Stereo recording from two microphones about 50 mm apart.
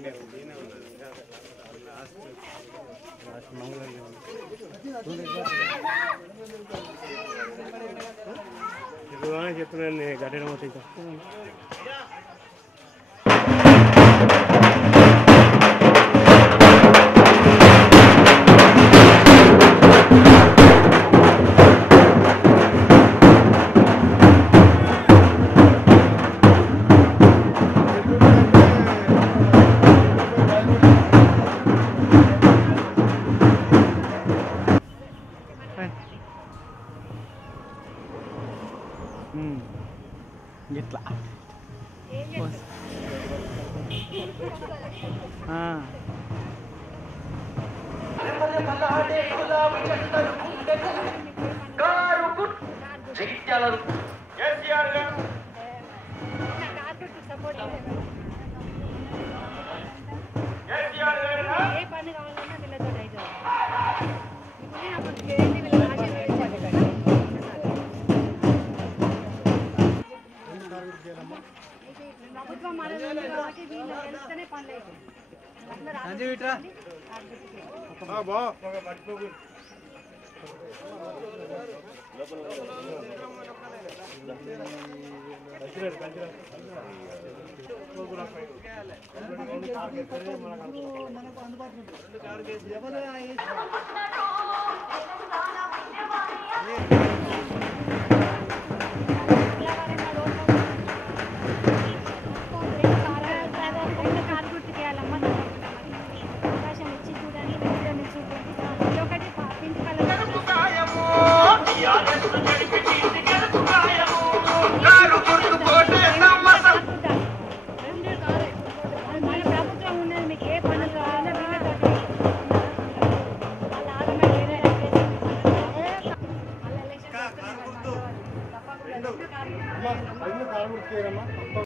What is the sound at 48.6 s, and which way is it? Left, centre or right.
Music, right.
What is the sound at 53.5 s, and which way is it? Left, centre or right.
Speech, right.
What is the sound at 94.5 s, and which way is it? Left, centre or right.
Music, right.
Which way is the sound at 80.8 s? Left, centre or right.
Right.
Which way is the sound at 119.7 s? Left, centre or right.
Right.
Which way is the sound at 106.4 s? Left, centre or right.
Right.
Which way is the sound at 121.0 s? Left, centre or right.
Right.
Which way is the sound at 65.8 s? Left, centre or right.
Centre.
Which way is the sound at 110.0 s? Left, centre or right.
Right.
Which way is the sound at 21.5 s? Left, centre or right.
Right.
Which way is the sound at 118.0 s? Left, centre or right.
Centre.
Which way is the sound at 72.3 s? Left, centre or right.
Centre.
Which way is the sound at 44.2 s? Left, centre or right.
Centre.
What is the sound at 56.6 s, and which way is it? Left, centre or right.
Music, centre.